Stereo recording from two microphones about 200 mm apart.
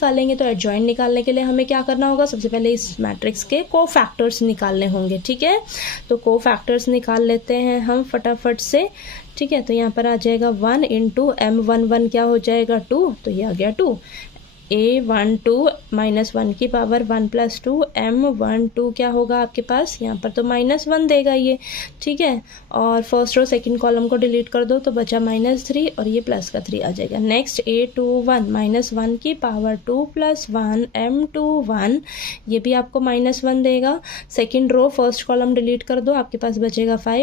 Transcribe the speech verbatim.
निकालेंगे तो एडजॉइंट निकालने के लिए हमें क्या करना होगा, सबसे पहले इस मैट्रिक्स के कोफैक्टर्स निकालने होंगे। ठीक है, तो कोफैक्टर्स निकाल लेते हैं हम फटाफट से। ठीक है, तो यहाँ पर आ जाएगा one into M one one क्या हो जाएगा टू, तो ये आ गया to. A one two minus one की power one plus two, M one two क्या होगा आपके पास, यहाँ पर तो माइनस वन देगा ये। ठीक है, और फर्स्ट रो सेकंड कॉलम को डिलीट कर दो तो बचा माइनस थ्री और ये प्लस का थ्री आ जाएगा। Next A to one minus one की power two plus one, M to one, ये भी आपको माइनस वन देगा। Second row first column delete कर दो, आपके पास बचेगा फाइव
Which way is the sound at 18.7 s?
50° left (ahead or behind).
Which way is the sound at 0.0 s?
45° left (ahead or behind).